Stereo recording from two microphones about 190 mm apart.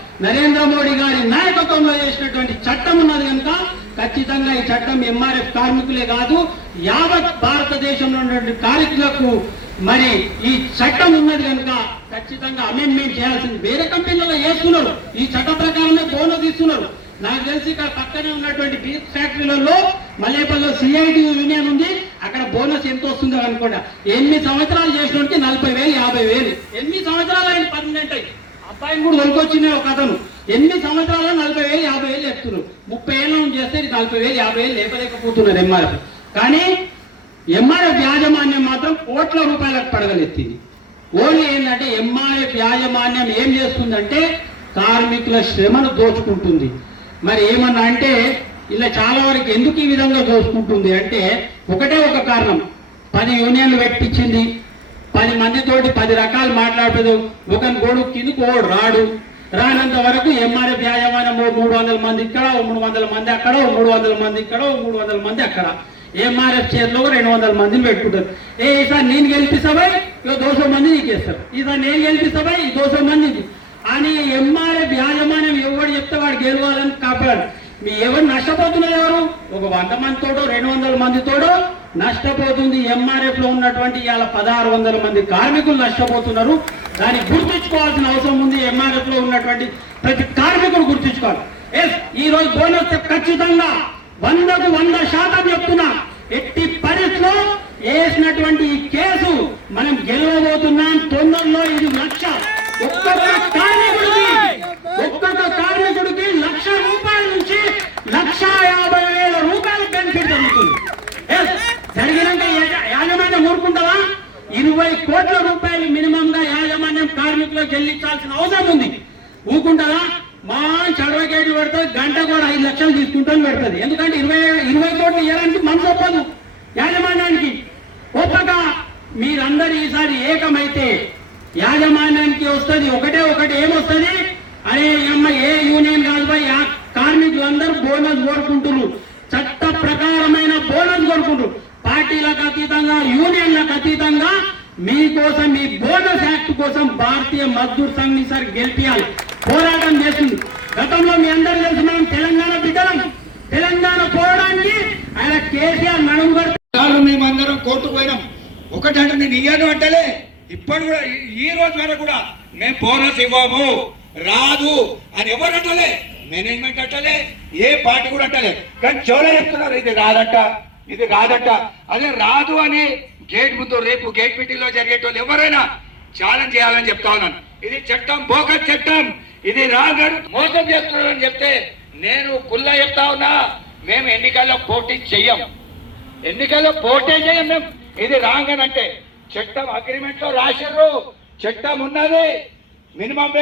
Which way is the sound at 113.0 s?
55° left (ahead or behind).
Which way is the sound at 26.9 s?
55° left (ahead or behind).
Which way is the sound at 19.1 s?
50° left (ahead or behind).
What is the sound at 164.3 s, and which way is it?
A man's voice, 30° right (ahead or behind).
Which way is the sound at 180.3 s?
40° left (ahead or behind).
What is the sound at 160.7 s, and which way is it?
A man's voice, 70° right (ahead or behind).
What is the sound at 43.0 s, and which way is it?
A man's voice, 55° left (ahead or behind).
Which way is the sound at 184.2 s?
10° left (ahead or behind).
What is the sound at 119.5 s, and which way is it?
A man's voice, 55° left (ahead or behind).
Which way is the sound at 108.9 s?
55° left (ahead or behind).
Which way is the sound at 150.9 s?
55° left (ahead or behind).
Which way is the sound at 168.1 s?
50° right (ahead or behind).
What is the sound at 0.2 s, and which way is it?
A man's voice, 55° left (ahead or behind).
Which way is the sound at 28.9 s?
55° left (ahead or behind).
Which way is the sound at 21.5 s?
55° left (ahead or behind).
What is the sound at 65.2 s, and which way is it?
A man's voice, 55° left (ahead or behind).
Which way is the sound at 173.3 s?
50° right (ahead or behind).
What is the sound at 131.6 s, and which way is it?
A man's voice, 55° left (ahead or behind).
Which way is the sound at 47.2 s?
55° left (ahead or behind).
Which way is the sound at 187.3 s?
25° right (ahead or behind).